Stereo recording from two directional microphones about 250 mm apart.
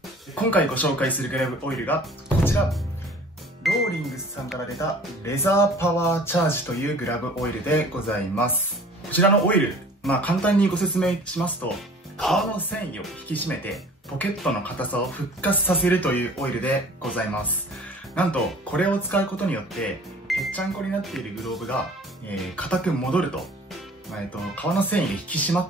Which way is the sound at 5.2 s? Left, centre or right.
Centre.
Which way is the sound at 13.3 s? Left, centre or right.
Centre.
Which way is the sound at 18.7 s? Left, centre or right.
Centre.